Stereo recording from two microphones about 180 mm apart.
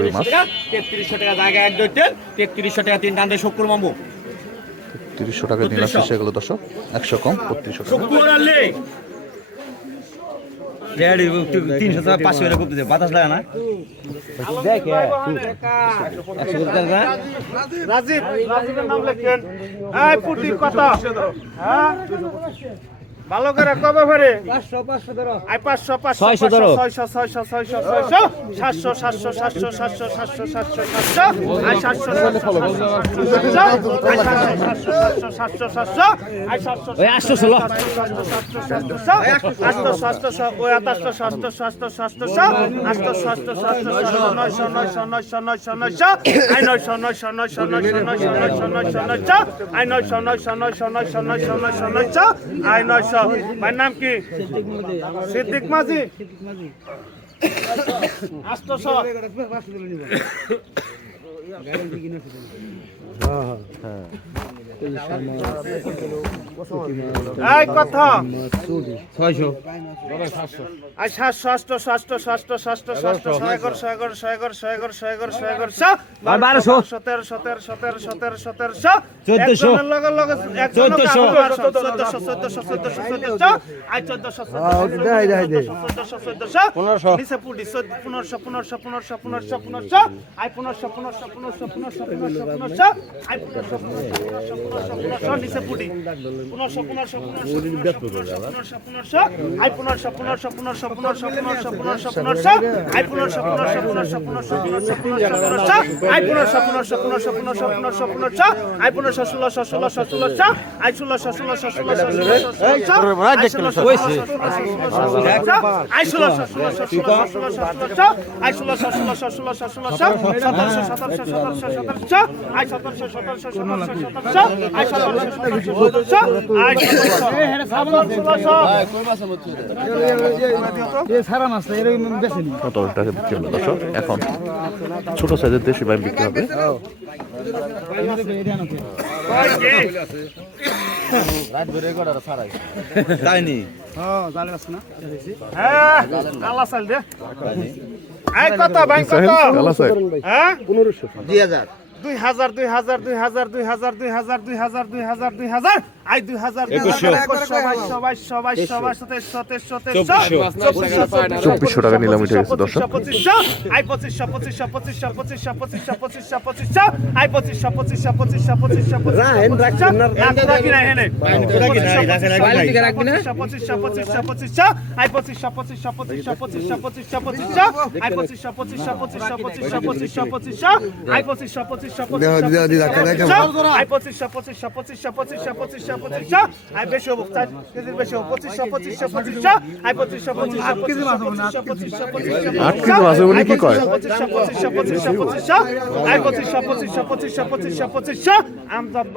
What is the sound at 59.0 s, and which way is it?
A man's voice, 60° right (ahead or behind).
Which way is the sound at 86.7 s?
40° right (ahead or behind).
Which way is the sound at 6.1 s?
30° right (ahead or behind).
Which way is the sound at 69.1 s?
60° left (ahead or behind).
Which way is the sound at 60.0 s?
90° left.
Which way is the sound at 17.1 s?
55° right (ahead or behind).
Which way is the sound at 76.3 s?
15° left (ahead or behind).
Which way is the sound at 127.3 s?
10° left (ahead or behind).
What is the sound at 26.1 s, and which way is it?
Speech, 35° left (ahead or behind).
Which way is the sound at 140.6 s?
65° left (ahead or behind).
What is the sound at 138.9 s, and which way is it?
Speech, 70° left (ahead or behind).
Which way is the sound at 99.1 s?
45° left (ahead or behind).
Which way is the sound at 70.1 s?
45° left (ahead or behind).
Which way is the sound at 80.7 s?
50° left (ahead or behind).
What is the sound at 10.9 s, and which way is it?
Speech, 80° left.